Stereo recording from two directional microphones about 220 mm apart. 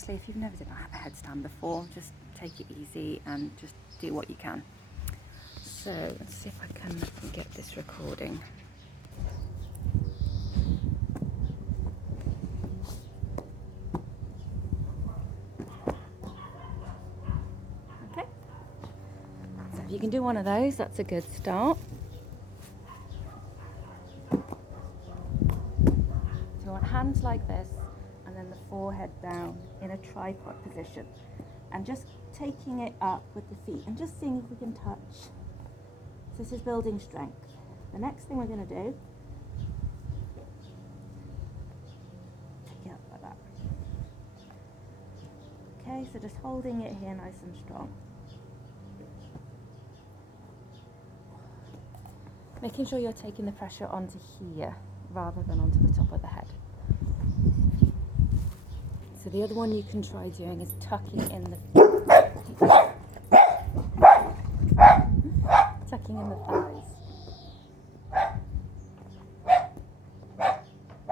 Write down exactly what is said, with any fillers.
If you've never done a headstand before, just take it easy and just do what you can. So let's see if I can get this recording. Okay, so if you can do one of those, that's a good start. So you want hands like this, and then the forehead down in a tripod position, and just taking it up with the feet and just seeing if we can touch. So this is building strength. The next thing we're going to do, take it up like that. Okay, so just holding it here nice and strong. Making sure you're taking the pressure onto here rather than onto the top of the head. So the other one you can try doing is tucking in the tucking in the thighs.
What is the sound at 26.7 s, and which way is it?
A woman's voice, 5° left (ahead or behind).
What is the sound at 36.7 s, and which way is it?
A woman's voice, 5° left (ahead or behind).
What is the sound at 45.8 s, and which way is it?
A woman's voice, centre (ahead or behind).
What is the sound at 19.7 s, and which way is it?
Speech, centre (ahead or behind).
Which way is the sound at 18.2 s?
5° right (ahead or behind).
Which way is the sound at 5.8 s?
15° left (ahead or behind).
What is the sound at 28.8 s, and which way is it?
A woman's voice, 5° left (ahead or behind).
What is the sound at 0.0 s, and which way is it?
A woman's voice, 15° left (ahead or behind).